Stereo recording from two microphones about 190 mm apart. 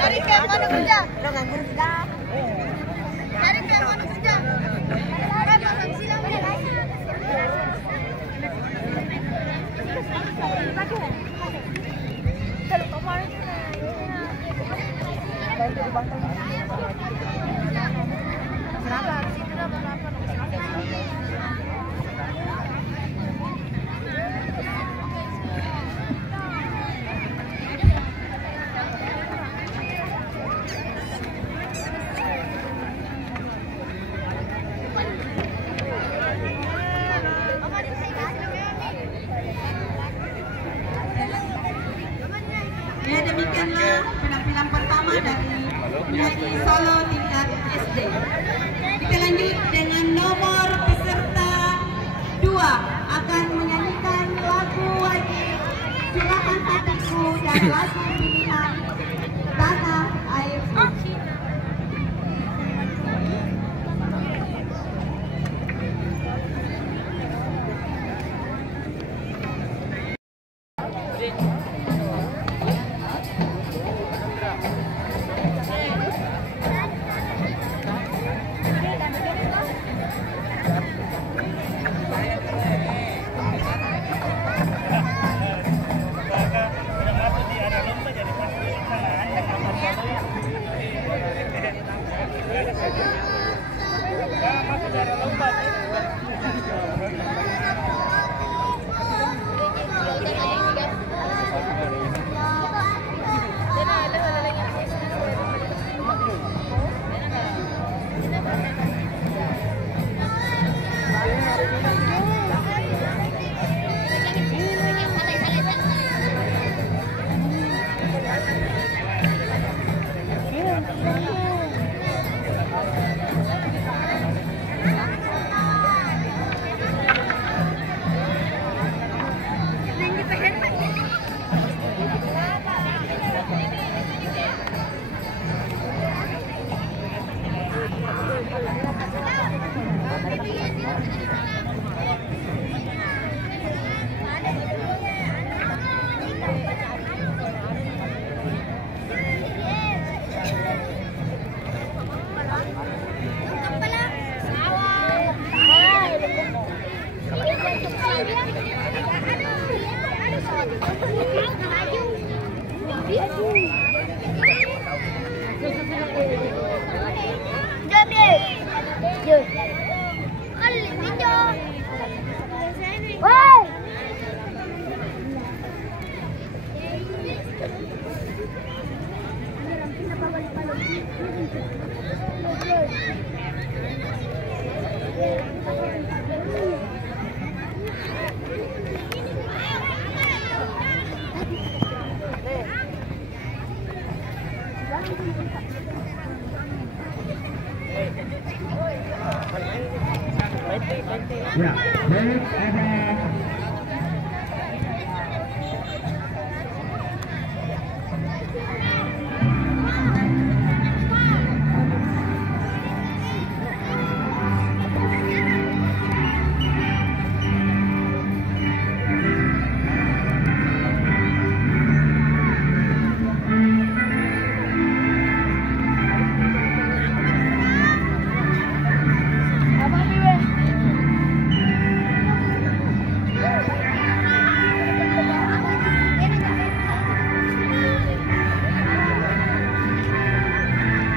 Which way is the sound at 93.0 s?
50° left (ahead or behind).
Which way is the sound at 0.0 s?
35° left (ahead or behind).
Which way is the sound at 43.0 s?
80° left.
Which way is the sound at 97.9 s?
40° left (ahead or behind).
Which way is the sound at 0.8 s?
15° left (ahead or behind).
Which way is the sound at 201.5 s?
70° left (ahead or behind).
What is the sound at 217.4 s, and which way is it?
Music, 40° left (ahead or behind).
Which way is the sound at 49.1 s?
55° left (ahead or behind).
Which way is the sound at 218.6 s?
60° left (ahead or behind).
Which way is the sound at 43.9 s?
80° left.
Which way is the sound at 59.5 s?
15° left (ahead or behind).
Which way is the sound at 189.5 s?
30° left (ahead or behind).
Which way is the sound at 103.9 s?
55° left (ahead or behind).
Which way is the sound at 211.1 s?
30° right (ahead or behind).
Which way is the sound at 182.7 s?
65° left (ahead or behind).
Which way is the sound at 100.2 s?
45° left (ahead or behind).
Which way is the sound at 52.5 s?
25° left (ahead or behind).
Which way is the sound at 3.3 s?
60° right (ahead or behind).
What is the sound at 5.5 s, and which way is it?
Vehicle, 65° right (ahead or behind).